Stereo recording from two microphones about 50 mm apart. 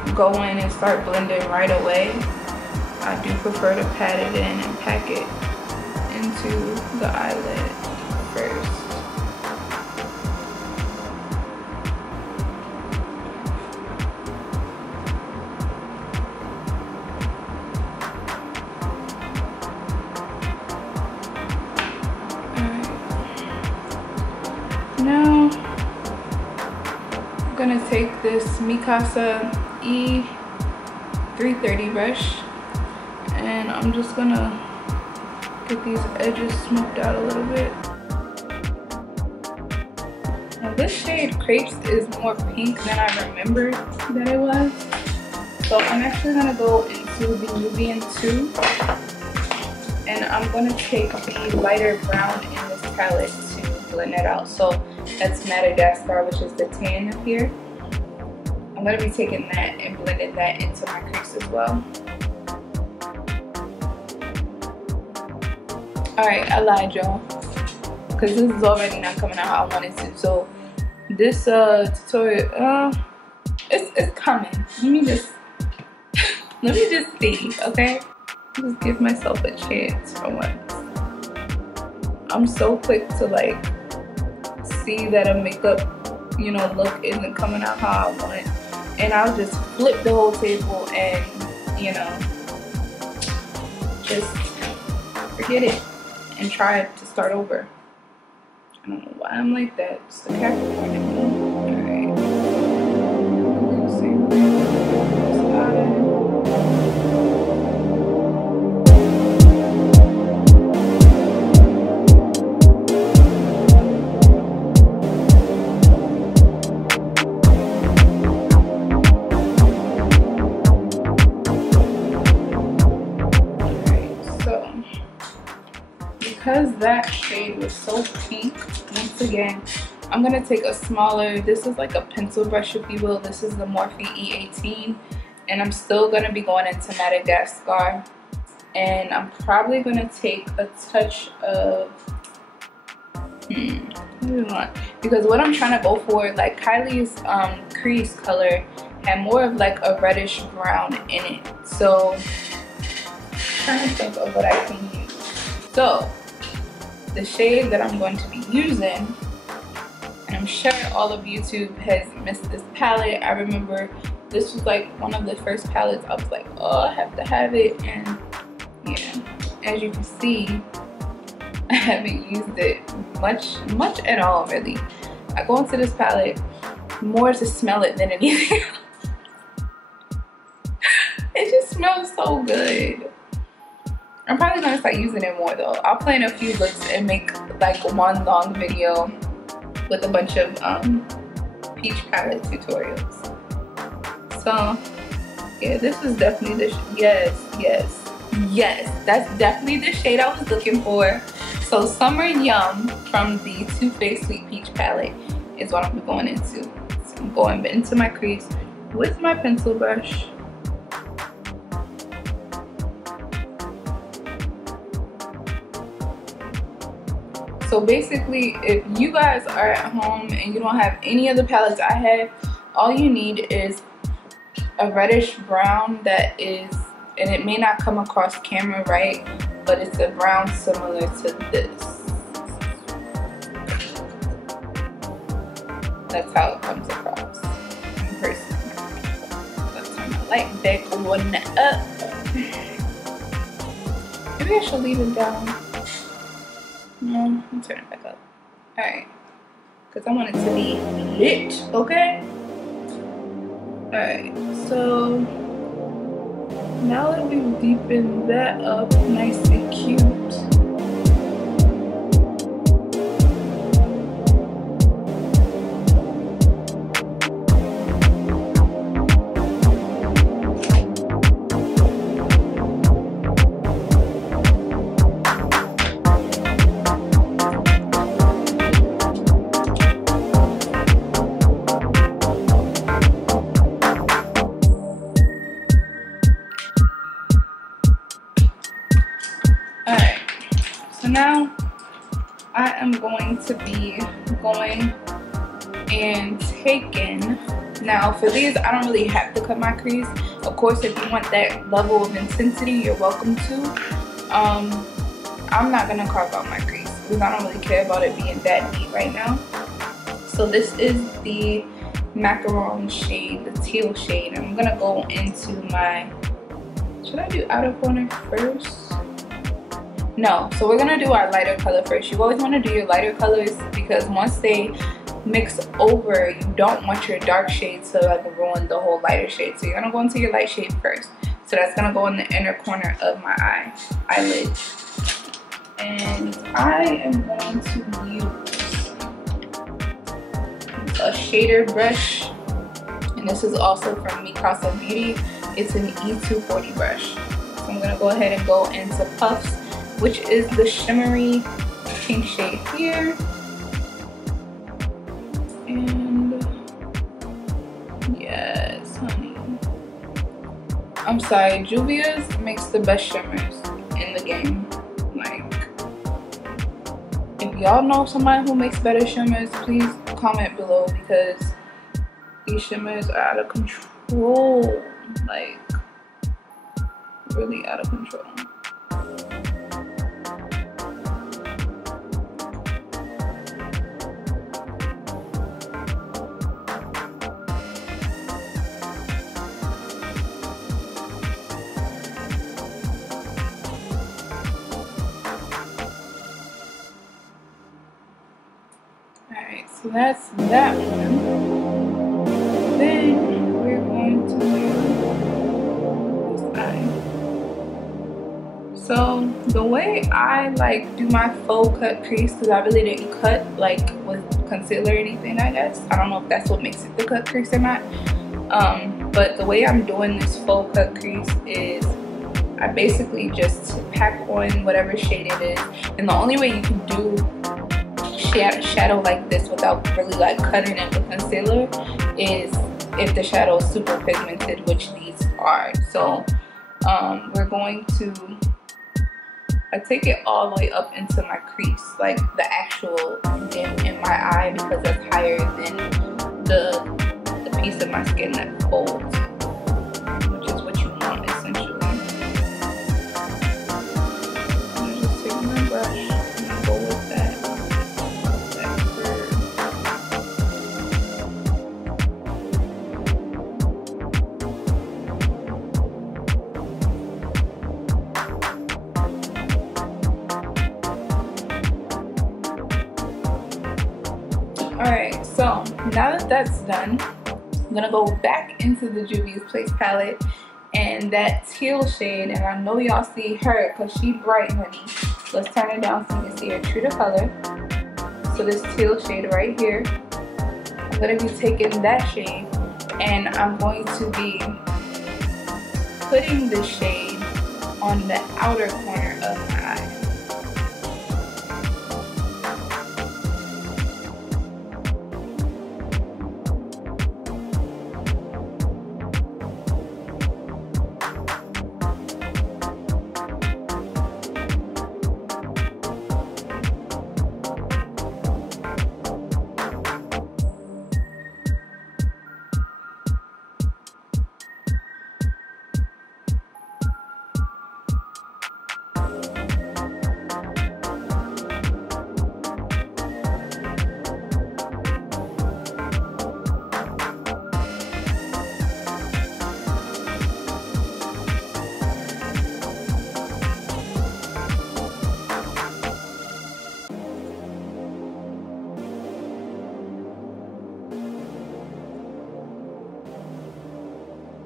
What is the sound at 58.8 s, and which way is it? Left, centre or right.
Speech, centre.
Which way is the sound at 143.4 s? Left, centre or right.
Centre.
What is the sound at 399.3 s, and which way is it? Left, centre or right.
Music, centre.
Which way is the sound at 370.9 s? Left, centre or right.
Centre.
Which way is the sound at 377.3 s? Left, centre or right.
Centre.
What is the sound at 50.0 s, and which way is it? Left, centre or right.
Speech, centre.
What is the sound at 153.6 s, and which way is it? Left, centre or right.
Speech, centre.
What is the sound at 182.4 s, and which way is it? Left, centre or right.
Speech, centre.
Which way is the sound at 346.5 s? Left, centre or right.
Centre.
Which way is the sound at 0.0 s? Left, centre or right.
Centre.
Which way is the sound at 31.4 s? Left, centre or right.
Centre.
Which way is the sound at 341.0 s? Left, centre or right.
Left.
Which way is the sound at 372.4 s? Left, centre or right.
Centre.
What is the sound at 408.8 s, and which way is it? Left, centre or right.
A woman's voice, centre.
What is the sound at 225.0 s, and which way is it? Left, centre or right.
Speech, centre.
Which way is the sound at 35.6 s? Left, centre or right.
Centre.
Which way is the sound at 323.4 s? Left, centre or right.
Centre.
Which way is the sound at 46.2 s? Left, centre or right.
Centre.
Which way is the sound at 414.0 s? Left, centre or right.
Centre.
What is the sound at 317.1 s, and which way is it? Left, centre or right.
Speech, centre.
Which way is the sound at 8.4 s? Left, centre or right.
Centre.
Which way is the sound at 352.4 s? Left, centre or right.
Centre.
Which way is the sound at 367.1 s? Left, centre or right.
Centre.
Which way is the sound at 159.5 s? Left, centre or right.
Centre.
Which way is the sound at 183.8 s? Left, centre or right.
Centre.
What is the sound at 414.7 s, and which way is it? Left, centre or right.
A woman's voice, centre.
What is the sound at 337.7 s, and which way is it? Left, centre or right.
Music, centre.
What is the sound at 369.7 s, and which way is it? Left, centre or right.
Speech, centre.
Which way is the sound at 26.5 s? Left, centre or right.
Centre.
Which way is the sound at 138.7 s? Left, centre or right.
Centre.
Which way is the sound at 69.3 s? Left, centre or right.
Centre.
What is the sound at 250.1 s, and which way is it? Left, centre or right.
Speech, centre.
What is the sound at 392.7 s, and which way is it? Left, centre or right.
Music, centre.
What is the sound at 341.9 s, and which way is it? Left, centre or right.
Speech, centre.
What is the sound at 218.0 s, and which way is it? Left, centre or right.
A woman's voice, centre.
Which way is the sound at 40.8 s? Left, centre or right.
Centre.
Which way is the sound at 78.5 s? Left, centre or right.
Centre.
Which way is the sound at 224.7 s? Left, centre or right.
Centre.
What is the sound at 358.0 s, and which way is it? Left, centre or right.
Music, centre.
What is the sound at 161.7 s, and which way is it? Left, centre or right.
A woman's voice, centre.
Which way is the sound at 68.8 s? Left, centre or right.
Centre.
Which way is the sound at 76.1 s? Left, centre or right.
Centre.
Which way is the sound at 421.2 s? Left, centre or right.
Centre.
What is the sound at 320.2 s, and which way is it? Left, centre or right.
Speech, centre.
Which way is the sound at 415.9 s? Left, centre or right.
Centre.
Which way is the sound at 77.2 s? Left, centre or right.
Centre.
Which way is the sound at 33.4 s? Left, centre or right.
Centre.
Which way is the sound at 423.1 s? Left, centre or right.
Centre.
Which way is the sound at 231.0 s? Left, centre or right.
Centre.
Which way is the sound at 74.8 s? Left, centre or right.
Centre.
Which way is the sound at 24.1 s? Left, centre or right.
Centre.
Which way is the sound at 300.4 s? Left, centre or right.
Centre.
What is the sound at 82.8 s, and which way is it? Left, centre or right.
Speech, centre.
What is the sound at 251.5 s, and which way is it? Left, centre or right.
Music, centre.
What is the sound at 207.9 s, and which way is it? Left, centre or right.
Music, centre.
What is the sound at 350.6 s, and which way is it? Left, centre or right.
Speech, centre.